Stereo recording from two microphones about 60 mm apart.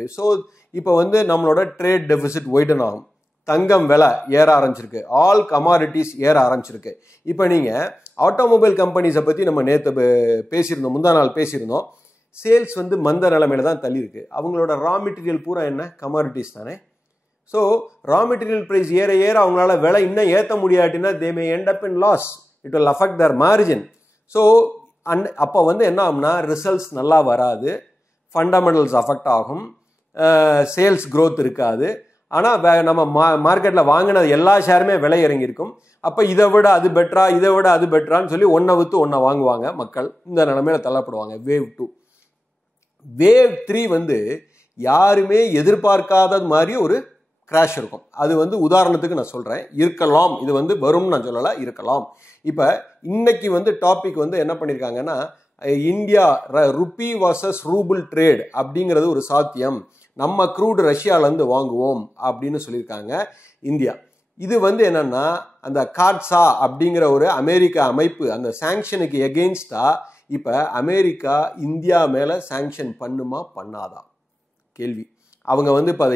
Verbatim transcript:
So இப்போ வந்து நம்மளோட ட்ரேட் டெபிசிட் ஒய்டன் ஆகும். தங்கம் விலை ஏற ஆரம்பிச்சிருக்கு, ஆல் கமாடிட்டிஸ் ஏற ஆரம்பிச்சிருக்கு. இப்போ நீங்கள் ஆட்டோமொபைல் கம்பெனிஸை பற்றி நம்ம நேற்று பேசியிருந்தோம், முந்தா நாள் பேசியிருந்தோம். சேல்ஸ் வந்து மந்த நிலைமையில தான் தள்ளி இருக்கு. அவங்களோட ரா மெட்டீரியல் பூரா என்ன கமாடிட்டிஸ் தானே. ஸோ ரா மெட்டீரியல் ப்ரைஸ் ஏற ஏற அவங்களால விலை இன்னும் ஏற்ற முடியாட்டினா தே மே end up in laws. It will affect Dhar margin. So and அப்போ வந்து என்ன ஆகும்னா ரிசல்ட்ஸ் நல்லா வராது, ஃபண்டமெண்டல்ஸ் அஃபெக்ட் ஆகும், சேல்ஸ் க்ரோத் இருக்காது. ஆனால் நம்ம மா மார்க்கெட்டில் வாங்கினது எல்லா ஷேருமே விலை இறங்கியிருக்கும். அப்போ இதை விட அது பெட்டரா, இதை விட அது பெட்டரான்னு சொல்லி ஒன்றை விற்று ஒன்றை வாங்குவாங்க மக்கள். இந்த நிலைமையில தள்ளப்படுவாங்க. Wave two. வேவ் த்ரீ வந்து யாருமே எதிர்பார்க்காத மாதிரி ஒரு கிராஷ் இருக்கும். அது வந்து உதாரணத்துக்கு நான் சொல்கிறேன், இருக்கலாம், இது வந்து வரும்னு நான் சொல்லலை, இருக்கலாம். இப்போ இன்னைக்கு வந்து டாபிக் வந்து என்ன பண்ணியிருக்காங்கன்னா India rupee versus rouble trade அப்படிங்கிறது ஒரு சாத்தியம், நம்ம க்ரூடு ரஷ்யாவிலேருந்து வாங்குவோம் அப்படின்னு சொல்லியிருக்காங்க இந்தியா. இது வந்து என்னன்னா அந்த காட்ஸா அப்படிங்கிற ஒரு அமெரிக்க அமைப்பு அந்த சாங்ஷனுக்கு எகெயின்ஸ்டா இப்போ அமெரிக்கா இந்தியா மேலே சாங்ஷன் பண்ணுமா பண்ணாதா கேள்வி. அவங்க வந்து இப்போ அதை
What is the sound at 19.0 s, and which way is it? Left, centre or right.
A man's voice, left.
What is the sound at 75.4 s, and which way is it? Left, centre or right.
Speech, left.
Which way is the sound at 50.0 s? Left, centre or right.
Left.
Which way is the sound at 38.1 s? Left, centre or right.
Left.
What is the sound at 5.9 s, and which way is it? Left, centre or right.
A man's voice, left.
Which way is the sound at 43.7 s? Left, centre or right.
Left.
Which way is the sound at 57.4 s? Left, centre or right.
Left.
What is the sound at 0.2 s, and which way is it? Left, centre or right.
A man's voice, left.